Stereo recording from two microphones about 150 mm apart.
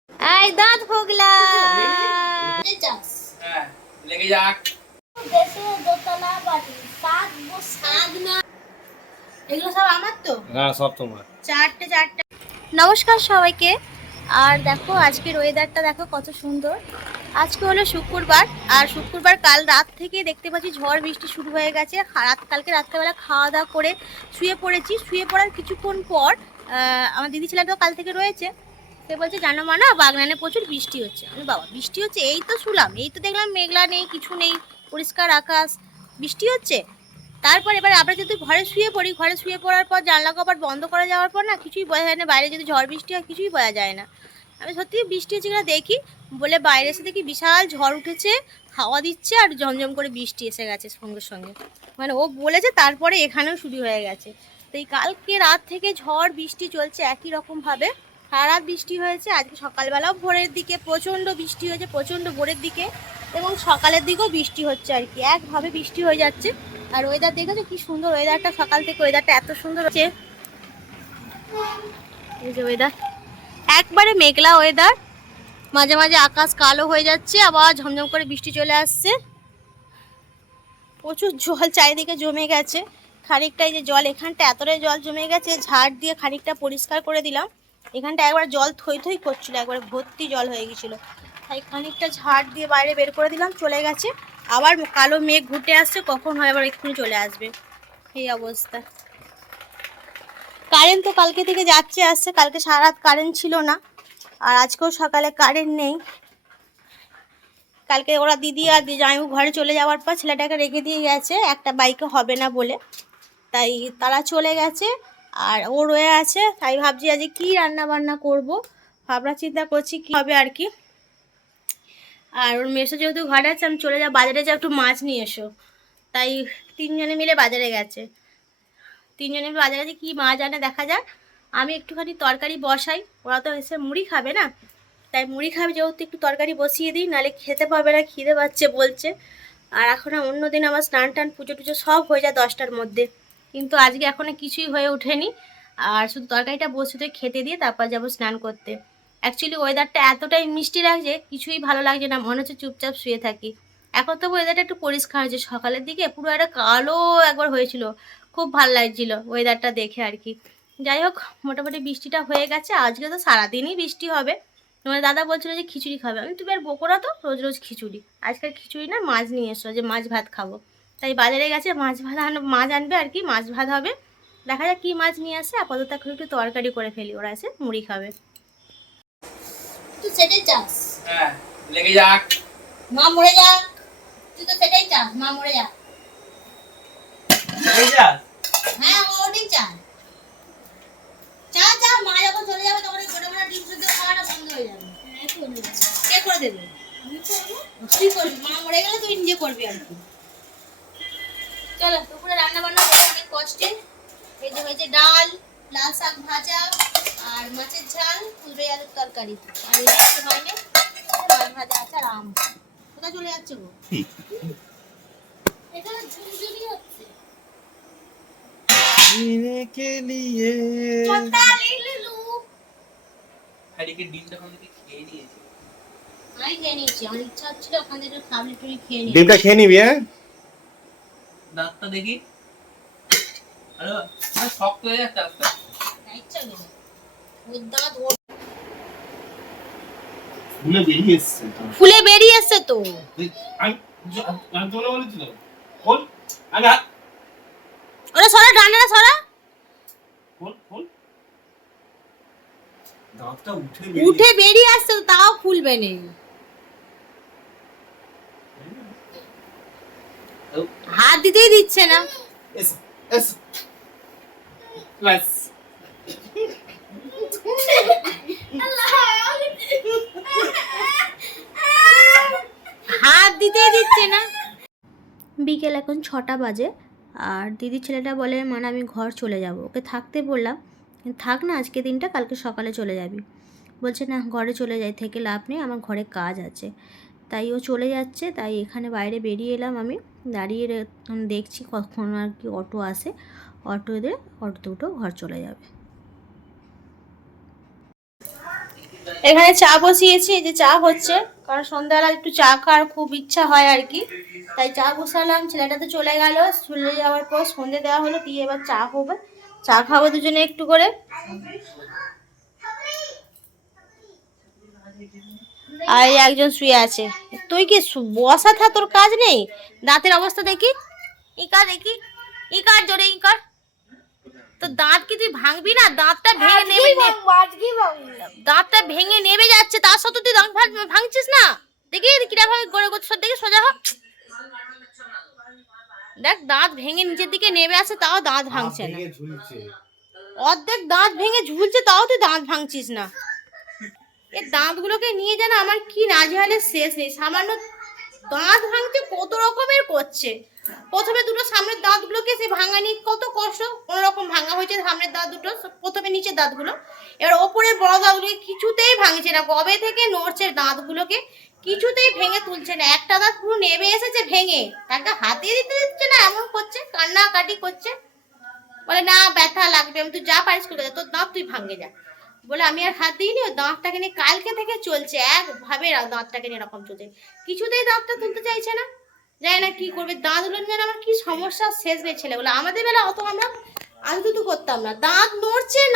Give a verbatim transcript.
I দাঁত ভোগলা হ্যাঁ লেগে যাক দেশে দোতলা বাড়ি সাত বসাদ না এগুলো সব আমার তো হ্যাঁ সব তোমার চারটে চারটে। নমস্কার সবাইকে। আর দেখো আজকের ওয়েদারটা দেখো কত সুন্দর। আজকে হলো শুক্রবার আর শুক্রবার কাল রাত থেকে দেখতে পাচ্ছি ঝড় বৃষ্টি শুরু হয়ে গেছে। রাত কালকে রাত্রেবেলা খাওয়া দাওয়া করে শুয়ে পড়েছি। শুয়ে পড়ার কিছুক্ষণ পর আমার দিদি ছেলেটাও কাল থেকে রয়েছে। সে বলছে জানো মা না বাগনানে প্রচুর বৃষ্টি হচ্ছে। আমি বাবা বৃষ্টি হচ্ছে? এই তো শুলাম, এই তো দেখলাম মেঘলা নেই, কিছু নেই, পরিষ্কার আকাশ, বৃষ্টি হচ্ছে। তারপর এবার আমরা যদি ঘরে শুয়ে পড়ি, ঘরে শুয়ে পড়ার পর জানলা কপাট বন্ধ করে যাওয়ার পর না কিছুই বোঝা যায় না। বাইরে যদি ঝড় বৃষ্টি হয় কিছুই বোঝা যায় না। আমি সত্যি বৃষ্টি হচ্ছে কিনা দেখি বলে বাইরে এসে দেখি বিশাল ঝড় উঠেছে, হাওয়া দিচ্ছে আর ঝমঝম করে বৃষ্টি এসে গেছে সঙ্গে সঙ্গে। মানে ও বলেছে তারপরে এখানেও শুরু হয়ে গেছে। তো এই কালকে রাত থেকে ঝড় বৃষ্টি চলছে একই রকমভাবে। সারা রাত বৃষ্টি হয়েছে, আজকে সকালবেলাও ভোরের দিকে প্রচণ্ড বৃষ্টি হয়েছে, প্রচণ্ড ভোরের দিকে এবং সকালের দিকেও বৃষ্টি হচ্ছে আর কি, একভাবে বৃষ্টি হয়ে যাচ্ছে। আর ওয়েদার দেখেছো কি সুন্দর ওয়েদারটা, সকাল থেকে ওয়েদারটা এত সুন্দর হচ্ছে। এই যে ওয়েদার একবারে মেঘলা ওয়েদার, মাঝে মাঝে আকাশ কালো হয়ে যাচ্ছে, আবার ঝমঝম করে বৃষ্টি চলে আসছে। প্রচুর জল চারিদিকে জমে গেছে। খানিকটাই যে জল এখানটা এতটাই জল জমে গেছে, ঝাড় দিয়ে খানিকটা পরিষ্কার করে দিলাম। এখানটা একবার জল থই থই করছিল, একবার ভর্তি জল হয়ে গেছিলো, তাই খানিকটা ঝাড় দিয়ে বাইরে বের করে দিলাম, চলে গেছে। আবার কালো মেঘ ঘুটে আসছে, কখন হয় আবার এক্ষুনি চলে আসবে, এই অবস্থা। কারেন্ট তো কালকে থেকে যাচ্ছে আসছে, কালকে সারা রাত কারেন্ট ছিল না আর আজকেও সকালে কারেন্ট নেই। কালকে ওরা দিদি আর জামাইবু ঘরে চলে যাওয়ার পর ছেলেটাকে রেখে দিয়ে গেছে, একটা বাইকে হবে না বলে, তাই তারা চলে গেছে আর ও রয়ে আছে। তাই ভাবছি আজকে কী রান্না বান্না করব, ভাবনা চিন্তা করছি কী হবে আর কি। আর ওর মেসো যেহেতু ঘরে আছে, আমি চলে যাও বাজারে যাও একটু মাছ নিয়ে এসো, তাই তিনজনে মিলে বাজারে গেছে। তিনজনে মিলে বাজারে যে কী মাছ আনে দেখা যাক। আমি একটুখানি তরকারি বসাই, ওরা তো এসে মুড়ি খাবে না, তাই মুড়ি খাবে যেহেতু একটু তরকারি বসিয়ে দিই, নাহলে খেতে পাবে না, খিদে পাচ্ছে বলছে। আর এখন অন্য দিন আমার স্নান টান পুজো টুজো সব হয়ে যায় দশটার মধ্যে, কিন্তু আজকে এখনও কিছুই হয়ে ওঠেনি। আর শুধু তরকারিটা বসে খেতে দিয়ে তারপর যাবো স্নান করতে। অ্যাকচুয়ালি ওয়েদারটা এতটাই মিষ্টি লাগছে, কিছুই ভালো লাগছে না, মনে হচ্ছে চুপচাপ শুয়ে থাকি। এখন তো ওয়েদারটা একটু পরিষ্কার হয়েছে, সকালের দিকে পুরো একটা কালো একবার হয়েছিল, খুব ভালো লাগছিল ওয়েদারটা দেখে আর কি। যাই হোক মোটামুটি বৃষ্টিটা হয়ে গেছে, আজকে তো সারাদিনই বৃষ্টি হবে। তোমার দাদা বলছিল যে খিচুড়ি খাবে, আমি তুমি আর বকো না তো, রোজ রোজ খিচুড়ি, আজকাল খিচুড়ি না মাছ নিয়ে এসো, যে মাছ ভাত খাবো। তাই বাজারে গেছে মাছ ভাত আন মাছ আনবে আর কি, মাছ ভাত হবে, দেখা যাক কী মাছ নিয়ে আসে। আপাতত এখন একটু তরকারি করে ফেলি, ওরা এসে মুড়ি খাবে। তুই সেটাই চাস? হ্যাঁ লেগে যাক, মা মরে যাক, তুই তো সেটাই চাস, মা মরে যাক। লেগে যাক? হ্যাঁ ও ওটাই চায়। চা চা, মা যখন চলে যাবে তখন গোটা গোটা ডিম সুদ্ধ খাওয়াটা বন্ধ হয়ে যাবে। কে করে দেবে? আমি করবো। তুই করবি, মা মরে গেলে তুই নিজে করবি আর কি। চলো দুপুরে রান্না বান্না হয়েছে অনেক কষ্টে। এই যে হয়েছে ডাল, লাল শাক ভাজা আর মাছের ঝাল, কুমড়ো আলুর তরকারি। আর এই কিছু হয়নি, মাছ ভাজা আছে আর আম। কোথায় চলে যাচ্ছে গো? এটা ঝুলঝুলি হচ্ছে। जीने के लिए छोटा ले ले लो। আরে কি ডিমটা ওখান থেকে খেয়ে নিয়েছে? আমি খেয়ে নিয়েছি, আমার ইচ্ছা হচ্ছিল ওখান থেকে খাবি, তুই খেয়ে নি। ডিমটা খেয়ে নিবি? হ্যাঁ দাঁতটা দেখি। আরে আর শক্ত হয়ে যাচ্ছে আস্তে। ইচ্ছা নেই ওই দাঁত ফুলে বেরিয়ে এসেছে তো। ফুলে বেরিয়ে এসেছে তো। আমি আমি তোরে বলেছি তো বল। আরে ওরে সরা ডান্ডাটা সরা। বল বল। দাঁতটা উঠে বেরিয়ে উঠে বেরিয়ে আসছে, তাও ফুলবে না। হাত দিতেই দিচ্ছে না। এস এস বাস। হাত দিতেই দিচ্ছে না। বিকেল এখন ছটা বাজে আর দিদি ছেলেটা বলে মানে আমি ঘর চলে যাব। ওকে থাকতে বললাম, থাক না আজকে দিনটা, কালকে সকালে চলে যাবি। বলছে না ঘরে চলে যাই, থেকে লাভ নেই, আমার ঘরে কাজ আছে। তাই ও চলে যাচ্ছে। তাই এখানে বাইরে বেরিয়ে এলাম, আমি দাঁড়িয়ে দেখছি কখন আর কি অটো আসে। অটো দিয়ে অটোতে উঠো ঘর চলে যাবে। এখানে চা বসিয়েছি, এই যে চা হচ্ছে, কারণ সন্ধ্যাবেলা একটু চা খাওয়ার খুব ইচ্ছা হয় আর কি। তাই চা বসালাম। ছেলেটা তো চলে গেল, চলে যাওয়ার পর সন্ধ্যে দেওয়া হলো, দিয়ে এবার চা হবে, চা খাবো দুজনে একটু করে। আর একজন শুয়ে আছে। তুই কি বসা থা, তোর কাজ নেই? দাঁতের অবস্থা দেখি, ইকা দেখি, ইকার জোরে ইকার। তো দাঁত কি তুই ভাঙবি না? দাঁতটা ভেঙে নেবে, দাঁতটা ভেঙে নেবে যাচ্ছে, তার সত্ত্বেও তুই দাঁত ভাঙছিস না। দেখি কিরা ভাবে গড়ে গড়ে সব দেখে সোজা হ। দেখ দাঁত ভেঙে নিচের দিকে নেমে আসে, তাও দাঁত ভাঙছে না। অর্ধেক দাঁত ভেঙে ঝুলছে, তাও তুই দাঁত ভাঙছিস না। এই দাঁতগুলোকে নিয়ে যেন আমার কি নাজেহালের শেষ নেই। সামান্য দাঁত ভাঙছে, কত রকমের করছে। প্রথমে দুটো সামনের দাঁতগুলোকে সে ভাঙানি কত কষ্ট, কোন রকম ভাঙা হয়েছে সামনের দাঁত দুটো, প্রথমে নিচের দাঁতগুলো। এবার ওপরের বড় দাঁতগুলোকে কিছুতেই ভাঙছে না, কবে থেকে নড়ছে দাঁতগুলোকে, কিছুতেই ভেঙে তুলছে না। একটা দাঁত পুরো নেমে এসেছে ভেঙে, তাকে হাতে দিতে দিচ্ছে না, এমন করছে, কান্নাকাটি করছে। বলে না ব্যথা লাগবে, আমি তুই যা পারিস করে, তোর দাঁত তুই ভাঙে যা। বলে আমি আর হাত দিইনি, ওই দাঁতটাকে নিয়ে কালকে থেকে চলছে একভাবে, দাঁতটাকে নিয়ে এরকম চলছে, কিছুতেই দাঁতটা তুলতে চাইছে না। জানি না কি করবে, দাঁতগুলো যেন আমার কি সমস্যা শেষ নেই। ছেলেগুলো আমাদের বেলা অত আমরা আলতুতু করতাম না, দাঁত নড়ছে না।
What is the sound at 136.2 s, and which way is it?
A woman's voice, centre (ahead or behind).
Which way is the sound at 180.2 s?
30° left (ahead or behind).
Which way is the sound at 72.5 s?
5° left (ahead or behind).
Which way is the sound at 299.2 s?
5° right (ahead or behind).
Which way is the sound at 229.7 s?
Centre (ahead or behind).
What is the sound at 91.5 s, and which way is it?
A woman's voice, 5° right (ahead or behind).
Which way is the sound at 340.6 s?
15° left (ahead or behind).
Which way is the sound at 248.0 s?
Centre (ahead or behind).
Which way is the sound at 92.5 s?
20° left (ahead or behind).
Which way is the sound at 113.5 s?
20° left (ahead or behind).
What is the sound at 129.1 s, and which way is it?
A woman's voice, 5° left (ahead or behind).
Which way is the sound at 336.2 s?
10° right (ahead or behind).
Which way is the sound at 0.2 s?
10° left (ahead or behind).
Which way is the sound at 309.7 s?
20° left (ahead or behind).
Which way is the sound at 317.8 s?
10° left (ahead or behind).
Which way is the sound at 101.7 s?
5° left (ahead or behind).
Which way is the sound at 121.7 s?
5° right (ahead or behind).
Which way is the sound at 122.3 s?
Centre (ahead or behind).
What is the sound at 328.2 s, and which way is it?
A woman's voice, 10° right (ahead or behind).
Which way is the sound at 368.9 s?
5° right (ahead or behind).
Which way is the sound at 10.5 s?
5° left (ahead or behind).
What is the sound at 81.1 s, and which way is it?
Speech, 15° left (ahead or behind).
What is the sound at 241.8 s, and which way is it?
A woman's voice, 5° right (ahead or behind).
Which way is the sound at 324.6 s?
15° right (ahead or behind).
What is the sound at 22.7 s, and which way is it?
Speech, 10° right (ahead or behind).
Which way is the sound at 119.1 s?
5° right (ahead or behind).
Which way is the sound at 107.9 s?
10° left (ahead or behind).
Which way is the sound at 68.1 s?
20° right (ahead or behind).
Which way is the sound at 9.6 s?
15° left (ahead or behind).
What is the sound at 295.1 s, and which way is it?
A woman's voice, 5° right (ahead or behind).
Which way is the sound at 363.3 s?
5° right (ahead or behind).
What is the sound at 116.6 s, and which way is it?
A child's voice, centre (ahead or behind).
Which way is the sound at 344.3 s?
10° right (ahead or behind).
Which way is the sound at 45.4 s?
Centre (ahead or behind).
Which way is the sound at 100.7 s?
5° right (ahead or behind).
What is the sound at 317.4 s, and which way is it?
A woman's voice, 10° left (ahead or behind).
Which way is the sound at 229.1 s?
25° left (ahead or behind).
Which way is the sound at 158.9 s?
Centre (ahead or behind).